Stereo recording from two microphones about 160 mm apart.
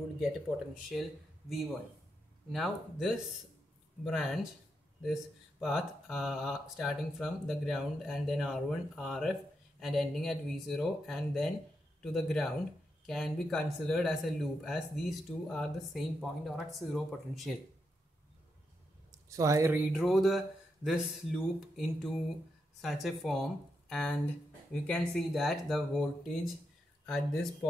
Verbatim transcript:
would get a potential V one. Now this branch, this path uh, starting from the ground and then R one, R F and ending at V zero and then to the ground can be considered as a loop, as these two are the same point or at zero potential. So I redraw the this loop into such a form, and we can see that the voltage at this point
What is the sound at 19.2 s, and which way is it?
Speech, 20° right (ahead or behind).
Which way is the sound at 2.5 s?
Centre (ahead or behind).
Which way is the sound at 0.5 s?
Centre (ahead or behind).